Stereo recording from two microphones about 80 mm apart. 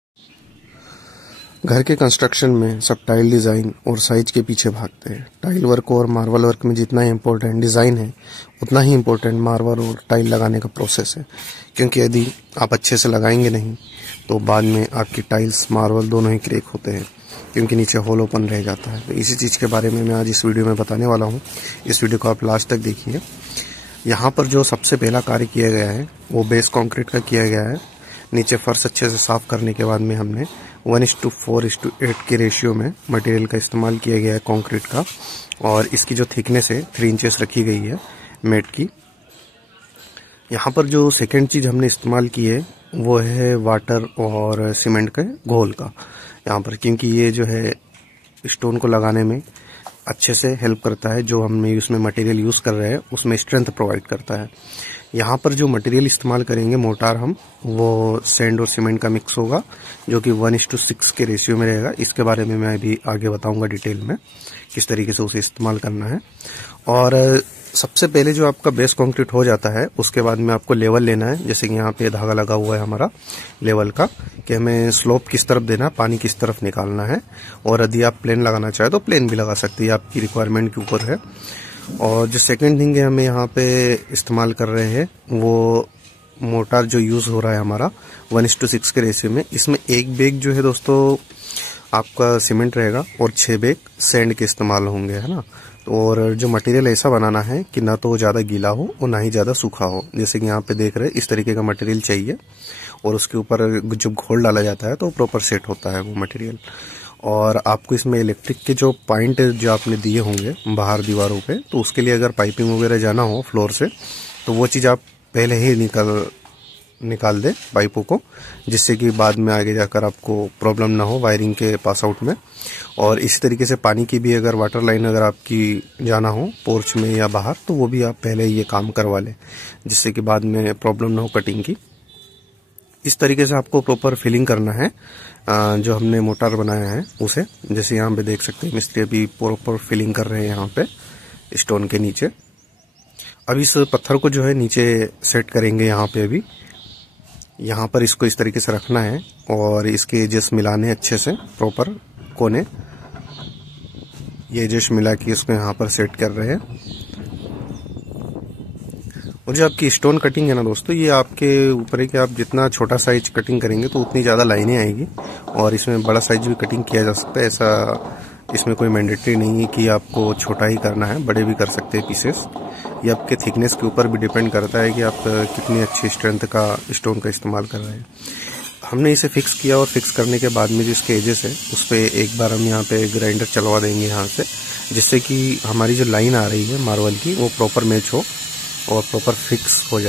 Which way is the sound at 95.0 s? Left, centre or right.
Left.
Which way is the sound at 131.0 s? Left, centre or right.
Centre.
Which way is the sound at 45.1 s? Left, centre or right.
Left.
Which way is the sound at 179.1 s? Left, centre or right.
Left.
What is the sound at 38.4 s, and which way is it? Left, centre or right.
Speech, centre.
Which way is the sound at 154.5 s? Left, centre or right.
Left.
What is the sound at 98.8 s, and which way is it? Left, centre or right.
Speech, centre.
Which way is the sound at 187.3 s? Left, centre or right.
Centre.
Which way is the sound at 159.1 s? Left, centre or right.
Left.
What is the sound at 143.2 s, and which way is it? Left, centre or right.
Speech, left.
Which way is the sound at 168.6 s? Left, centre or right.
Centre.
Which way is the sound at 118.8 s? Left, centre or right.
Left.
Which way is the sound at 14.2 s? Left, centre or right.
Left.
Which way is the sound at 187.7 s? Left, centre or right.
Left.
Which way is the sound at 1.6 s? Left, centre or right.
Left.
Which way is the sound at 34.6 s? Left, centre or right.
Centre.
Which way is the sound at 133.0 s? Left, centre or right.
Left.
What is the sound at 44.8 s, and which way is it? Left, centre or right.
Speech, centre.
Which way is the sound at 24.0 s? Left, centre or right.
Left.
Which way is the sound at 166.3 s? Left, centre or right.
Left.